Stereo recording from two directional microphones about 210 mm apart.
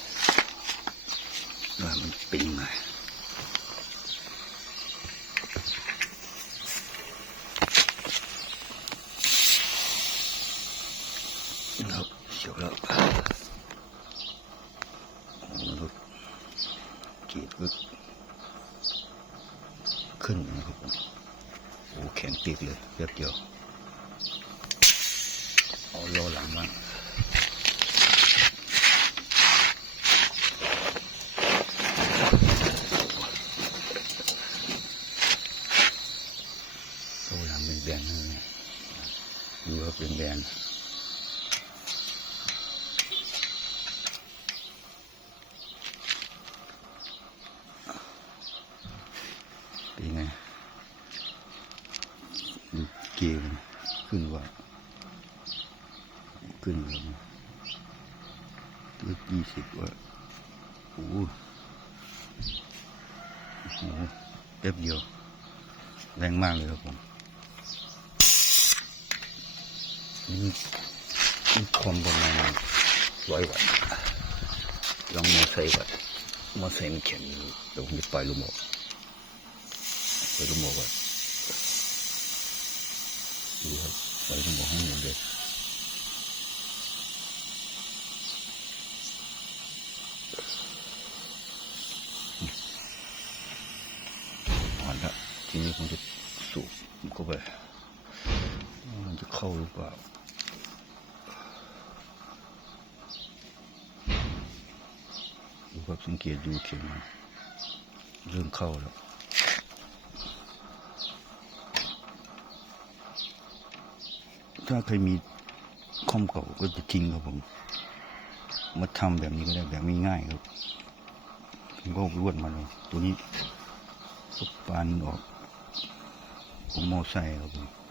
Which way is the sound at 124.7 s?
Centre (ahead or behind).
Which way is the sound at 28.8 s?
50° right (ahead or behind).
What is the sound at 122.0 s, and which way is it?
Speech, 5° left (ahead or behind).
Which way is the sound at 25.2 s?
50° left (ahead or behind).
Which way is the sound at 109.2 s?
45° right (ahead or behind).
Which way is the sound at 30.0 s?
50° right (ahead or behind).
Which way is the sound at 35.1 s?
45° right (ahead or behind).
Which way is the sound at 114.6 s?
Centre (ahead or behind).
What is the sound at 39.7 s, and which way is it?
Snake, 10° right (ahead or behind).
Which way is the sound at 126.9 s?
Centre (ahead or behind).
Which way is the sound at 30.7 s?
10° right (ahead or behind).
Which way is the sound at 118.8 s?
Centre (ahead or behind).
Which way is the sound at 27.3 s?
45° right (ahead or behind).